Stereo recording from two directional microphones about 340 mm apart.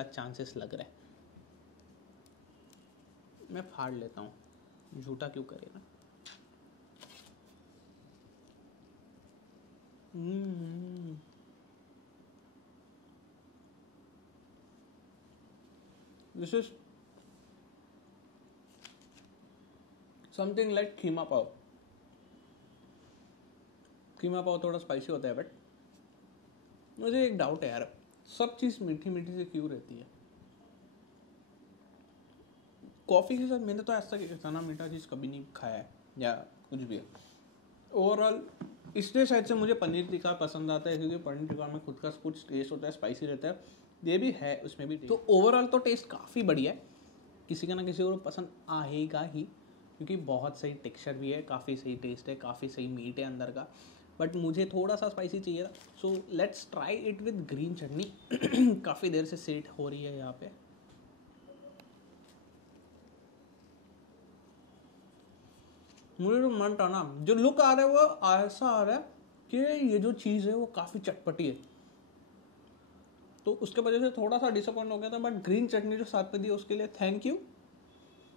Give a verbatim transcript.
Chances लग रहे हैं। मैं फाड़ लेता हूँ, झूठा क्यों करेगा। हम्म दिस इज समथिंग लाइक कीमा पाव। कीमा पाव थोड़ा स्पाइसी होता है, बट मुझे एक डाउट है यार, सब चीज़ मीठी मीठी से क्यों रहती है। कॉफ़ी के साथ मैंने तो आज तक इतना मीठा चीज़ कभी नहीं खाया है या कुछ भी है। ओवरऑल इसलिए शायद से मुझे पनीर टिक्का पसंद आता है, क्योंकि पनीर टिक्का में खुद का कुछ टेस्ट होता है, स्पाइसी रहता है, ये भी है उसमें भी। तो ओवरऑल तो टेस्ट काफ़ी बढ़िया है, किसी का ना किसी को पसंद आएगा ही, क्योंकि बहुत सही टेक्सचर भी है, काफ़ी सही टेस्ट है, काफ़ी सही मीट है अंदर का। बट मुझे थोड़ा सा स्पाइसी चाहिए था, so let's try it with green चटनी। काफ़ी देर से सेट हो रही है यहाँ पे। मुझे जो मन था ना, जो लुक आ रहा है वो ऐसा आ रहा है कि ये जो चीज़ है वो काफ़ी चटपटी है, तो उसके वजह से थोड़ा सा डिसअपॉइंट हो गया था। बट ग्रीन चटनी जो साथ में दी उसके लिए थैंक यू।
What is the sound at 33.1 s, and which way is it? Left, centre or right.
Speech, left.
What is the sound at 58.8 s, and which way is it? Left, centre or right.
Speech, left.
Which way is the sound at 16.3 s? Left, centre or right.
Left.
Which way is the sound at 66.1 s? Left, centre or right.
Left.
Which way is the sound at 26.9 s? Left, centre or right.
Left.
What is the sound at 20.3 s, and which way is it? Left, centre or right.
Speech, left.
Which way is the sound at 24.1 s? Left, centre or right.
Left.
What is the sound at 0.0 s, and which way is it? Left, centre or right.
Speech, left.